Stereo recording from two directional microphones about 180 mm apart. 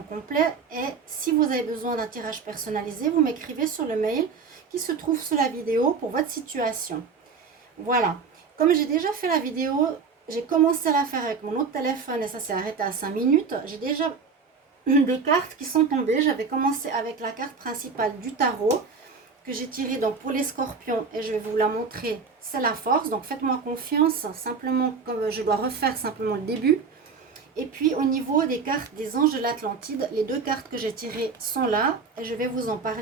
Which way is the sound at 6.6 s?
50° right (ahead or behind).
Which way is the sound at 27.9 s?
50° right (ahead or behind).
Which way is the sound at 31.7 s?
50° right (ahead or behind).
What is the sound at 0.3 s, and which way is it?
A woman's voice, 50° right (ahead or behind).